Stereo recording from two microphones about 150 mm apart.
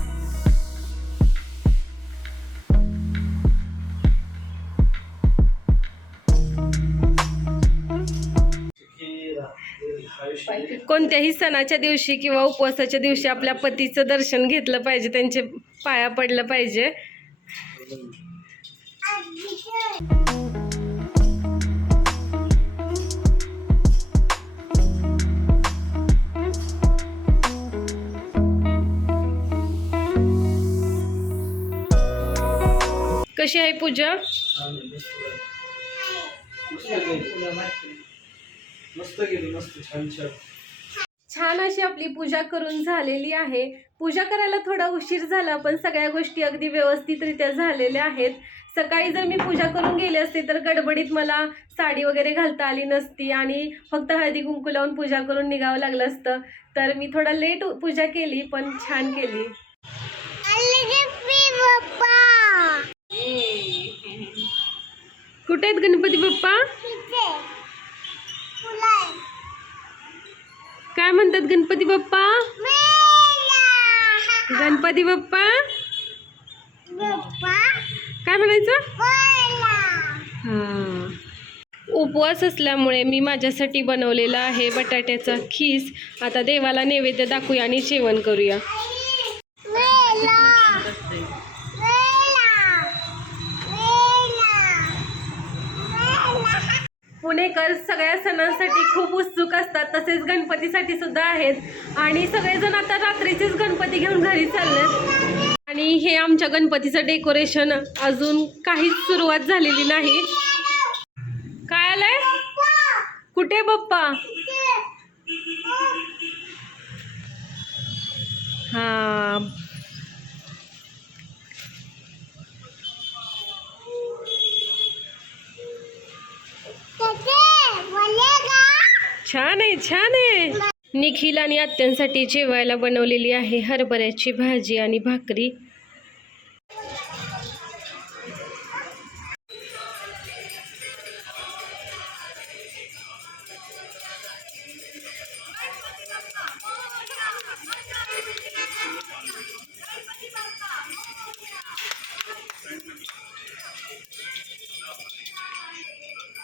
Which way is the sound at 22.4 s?
Centre (ahead or behind).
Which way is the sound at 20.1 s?
Centre (ahead or behind).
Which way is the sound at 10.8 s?
15° right (ahead or behind).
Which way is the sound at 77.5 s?
10° right (ahead or behind).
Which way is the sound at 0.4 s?
Centre (ahead or behind).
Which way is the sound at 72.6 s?
20° right (ahead or behind).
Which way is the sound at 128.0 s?
25° right (ahead or behind).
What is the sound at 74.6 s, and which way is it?
A woman's voice, centre (ahead or behind).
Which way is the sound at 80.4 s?
5° left (ahead or behind).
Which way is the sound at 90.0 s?
65° right (ahead or behind).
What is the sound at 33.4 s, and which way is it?
Speech, 5° right (ahead or behind).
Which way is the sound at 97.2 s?
15° right (ahead or behind).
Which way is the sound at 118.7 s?
5° right (ahead or behind).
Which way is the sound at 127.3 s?
20° right (ahead or behind).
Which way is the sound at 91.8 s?
55° right (ahead or behind).